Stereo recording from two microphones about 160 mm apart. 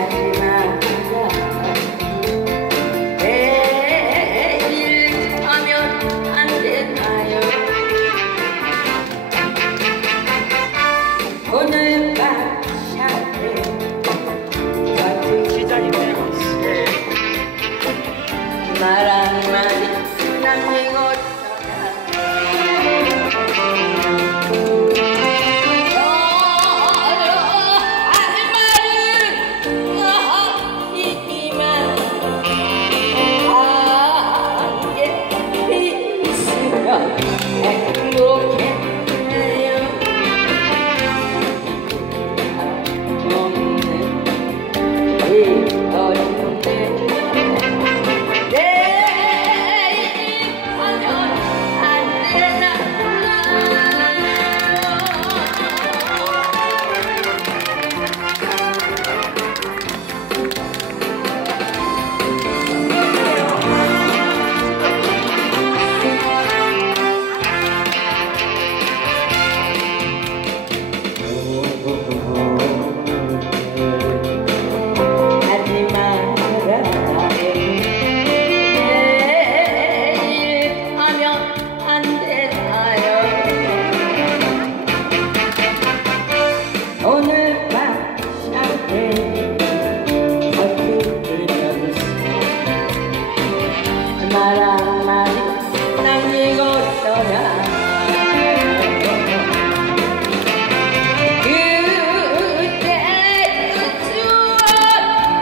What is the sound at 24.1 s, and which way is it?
Music, 45° right (ahead or behind).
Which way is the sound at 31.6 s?
40° right (ahead or behind).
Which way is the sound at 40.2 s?
40° right (ahead or behind).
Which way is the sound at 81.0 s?
45° right (ahead or behind).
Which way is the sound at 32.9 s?
40° right (ahead or behind).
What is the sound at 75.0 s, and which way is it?
Music, 45° right (ahead or behind).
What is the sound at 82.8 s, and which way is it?
Music, 45° right (ahead or behind).